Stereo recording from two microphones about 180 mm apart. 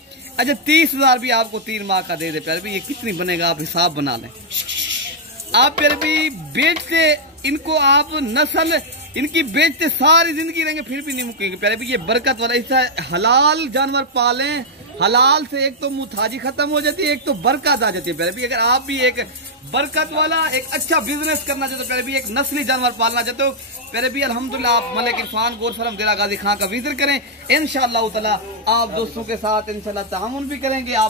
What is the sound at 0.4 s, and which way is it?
Speech, 70° right (ahead or behind).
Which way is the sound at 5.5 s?
75° right (ahead or behind).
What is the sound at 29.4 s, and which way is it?
Speech, 40° right (ahead or behind).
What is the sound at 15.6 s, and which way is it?
Speech, 70° right (ahead or behind).